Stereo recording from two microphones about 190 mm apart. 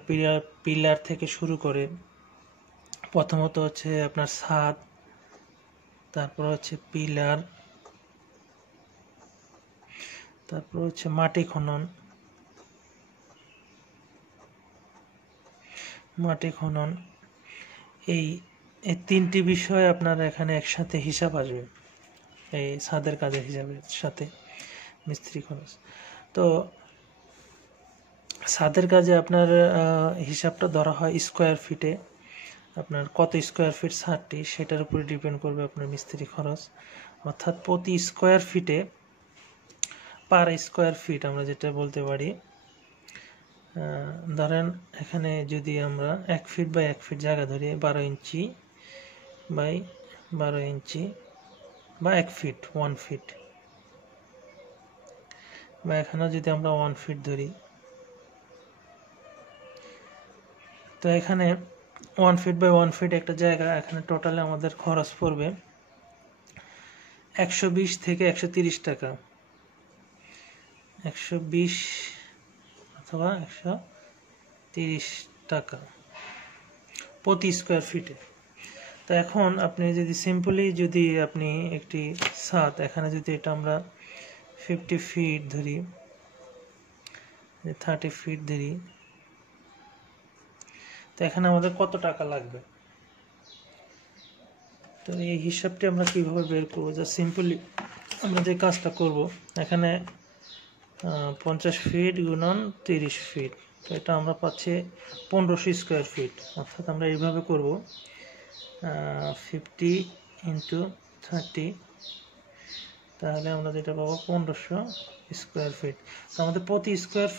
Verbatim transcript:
Pillar pillar থেকে শুরু করে প্রথমত হচ্ছে আপনার ছাদ, তারপর হচ্ছে পিলার, তারপর হচ্ছে মাটি খনন, মাটি খনন এই এই তিনটি বিষয় আপনার এখানে একসাথে হিসাব আসবে এই ছাদের কাজের হিসাবের সাথে মিস্ত্রি খরচ। তো ছাদের কাজে আপনার হিসাবটা ধরা হয় স্কোয়ার ফিটে, আপনার কত স্কোয়ার ফিট ছাদটি সেটার উপরে ডিপেন্ড করবে আপনার মিস্ত্রি খরচ। অর্থাৎ প্রতি স্কোয়ার ফিটে পার স্কোয়ার ফিট আমরা যেটা বলতে পারি, ধরেন এখানে যদি আমরা এক ফিট বাই এক ফিট জায়গা ধরি, বারো ইঞ্চি বাই বারো ইঞ্চি বা এক ফিট ওয়ান ফিট, বা এখানে যদি আমরা ওয়ান ফিট ধরি, তো এখানে one feet by one fit একটা জায়গা, এখানে টোটালে আমাদের খরচ পড়বে একশো বিশ থেকে একশো তিরিশ টাকা, একশো বিশ অথবা একশো তিরিশ টাকা প্রতি স্কোয়ার ফিটে। তো এখন আপনি যদি সিম্পলি যদি আপনি একটি ছাদ, এখানে যদি এটা আমরা ফিফটি ফিট ধরি, থার্টি ফিট ধরি, তো এখানে আমাদের কত টাকা লাগবে, তো এই হিসাবটি আমরা কিভাবে বের করবো? যা সিম্পলি আমরা যে কাজটা করব, এখানে পঞ্চাশ ফিট গুণন তিরিশ ফিট, তো এটা আমরা পাচ্ছি পনেরোশো স্কোয়ার ফিট। অর্থাৎ আমরা এইভাবে করব, ফিফটি ইন্টু থার্টি, তাহলে আমরা যেটা পাবো পনেরোশো স্কোয়ার ফিট। তো আমাদের প্রতি স্কোয়ার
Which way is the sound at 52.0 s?
55° right (ahead or behind).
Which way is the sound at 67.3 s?
50° right (ahead or behind).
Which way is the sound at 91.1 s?
45° right (ahead or behind).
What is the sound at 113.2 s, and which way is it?
Speech, 55° right (ahead or behind).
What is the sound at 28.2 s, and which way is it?
Speech, 45° right (ahead or behind).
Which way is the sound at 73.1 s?
60° right (ahead or behind).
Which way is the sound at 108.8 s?
60° right (ahead or behind).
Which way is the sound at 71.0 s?
55° right (ahead or behind).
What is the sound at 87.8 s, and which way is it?
Speech, 55° right (ahead or behind).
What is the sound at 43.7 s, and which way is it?
Speech, 55° right (ahead or behind).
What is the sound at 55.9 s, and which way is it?
Speech, 55° right (ahead or behind).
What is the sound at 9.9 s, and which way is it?
Speech, 50° right (ahead or behind).